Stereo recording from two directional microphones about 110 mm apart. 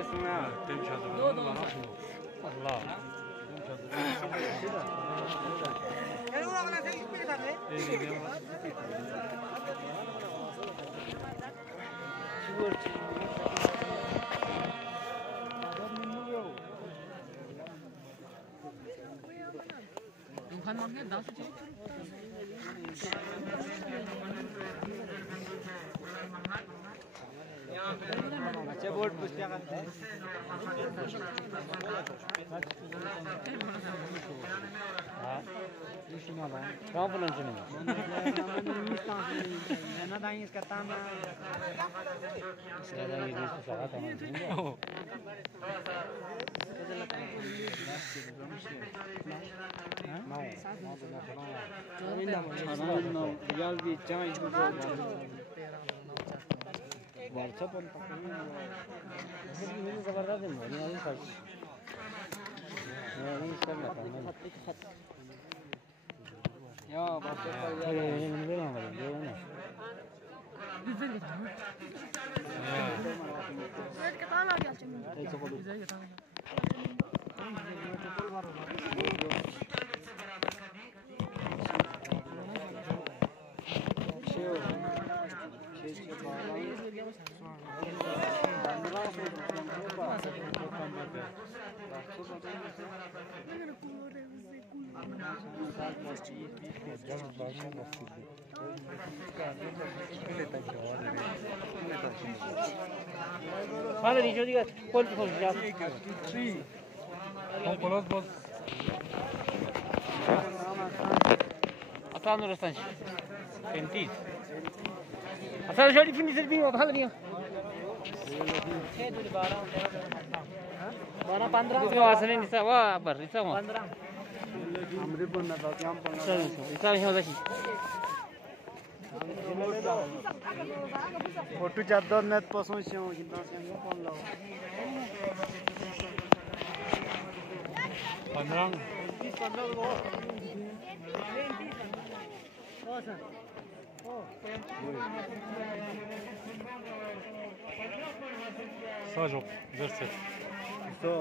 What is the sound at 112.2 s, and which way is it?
Speech, 10° right (ahead or behind).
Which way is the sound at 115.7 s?
20° right (ahead or behind).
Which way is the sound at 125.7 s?
20° right (ahead or behind).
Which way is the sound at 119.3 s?
10° right (ahead or behind).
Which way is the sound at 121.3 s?
60° right (ahead or behind).